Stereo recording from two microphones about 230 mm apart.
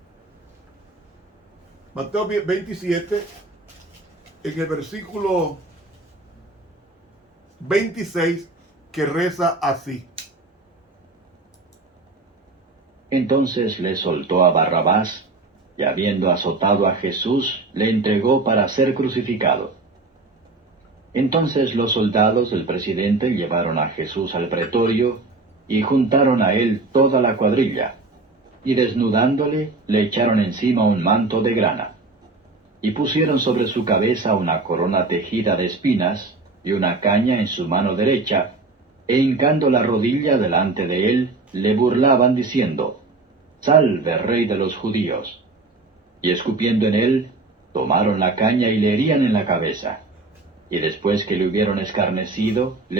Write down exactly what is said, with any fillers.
Mateo veintisiete, en el versículo veintiséis, que reza así. Entonces le soltó a Barrabás, y habiendo azotado a Jesús, le entregó para ser crucificado. Entonces los soldados del presidente llevaron a Jesús al pretorio, y juntaron a él toda la cuadrilla, y desnudándole, le echaron encima un manto de grana, y pusieron sobre su cabeza una corona tejida de espinas, y una caña en su mano derecha, e hincando la rodilla delante de él, le burlaban diciendo, «Salve, Rey de los judíos». Y escupiendo en él, tomaron la caña y le herían en la cabeza. Y después que le hubieron escarnecido, le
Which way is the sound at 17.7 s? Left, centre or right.
Centre.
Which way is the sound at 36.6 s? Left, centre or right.
Centre.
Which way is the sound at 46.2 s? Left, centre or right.
Centre.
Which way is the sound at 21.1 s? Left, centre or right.
Centre.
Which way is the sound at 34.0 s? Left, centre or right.
Centre.